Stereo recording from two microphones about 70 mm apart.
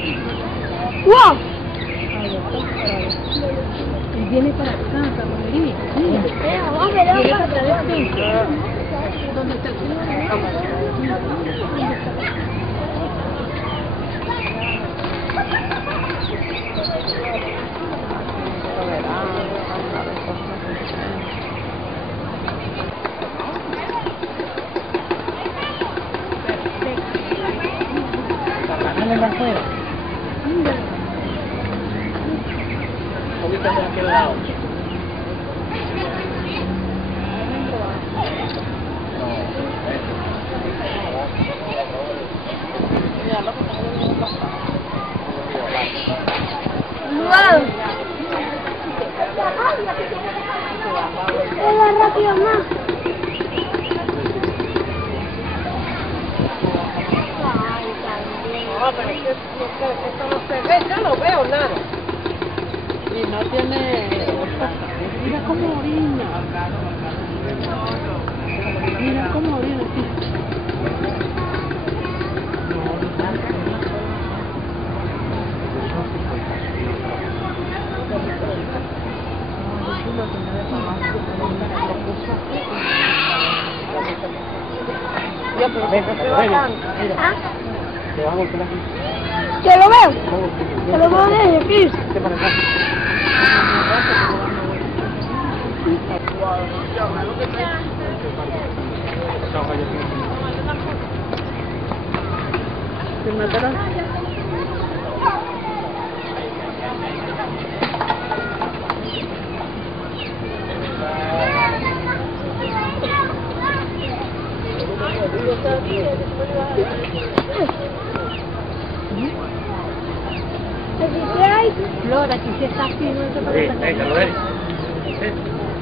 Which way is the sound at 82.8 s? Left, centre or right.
Centre.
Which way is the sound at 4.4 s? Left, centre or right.
Centre.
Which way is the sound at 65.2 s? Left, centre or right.
Centre.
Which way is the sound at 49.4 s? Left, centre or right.
Centre.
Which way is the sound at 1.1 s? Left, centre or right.
Centre.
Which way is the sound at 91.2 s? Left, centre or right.
Left.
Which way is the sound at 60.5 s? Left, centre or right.
Centre.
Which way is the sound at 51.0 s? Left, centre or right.
Centre.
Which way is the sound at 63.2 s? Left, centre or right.
Centre.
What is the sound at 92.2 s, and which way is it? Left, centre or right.
Crow, centre.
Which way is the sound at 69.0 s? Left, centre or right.
Centre.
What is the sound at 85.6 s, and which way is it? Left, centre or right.
Speech, centre.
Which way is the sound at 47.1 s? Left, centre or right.
Centre.